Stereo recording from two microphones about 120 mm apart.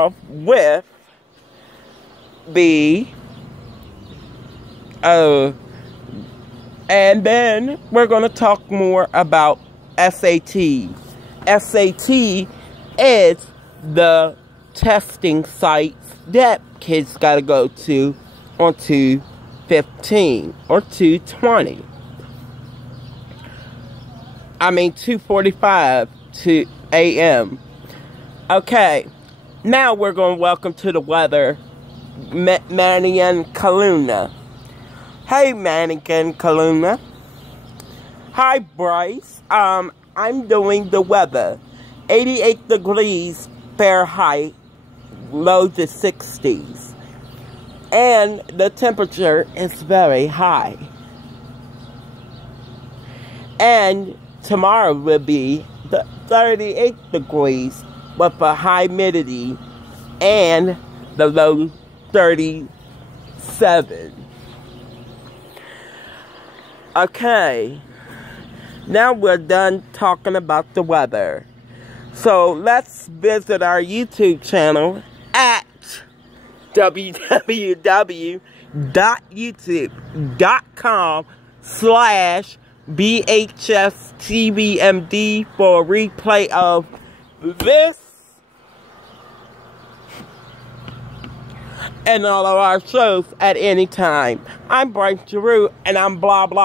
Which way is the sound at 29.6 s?
15° right (ahead or behind).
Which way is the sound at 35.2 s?
Centre (ahead or behind).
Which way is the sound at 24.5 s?
Centre (ahead or behind).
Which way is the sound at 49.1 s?
20° right (ahead or behind).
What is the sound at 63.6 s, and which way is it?
Speech, 5° left (ahead or behind).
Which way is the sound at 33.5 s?
30° right (ahead or behind).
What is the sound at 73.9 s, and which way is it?
Speech, centre (ahead or behind).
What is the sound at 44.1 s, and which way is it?
Speech, 45° right (ahead or behind).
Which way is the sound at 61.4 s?
15° right (ahead or behind).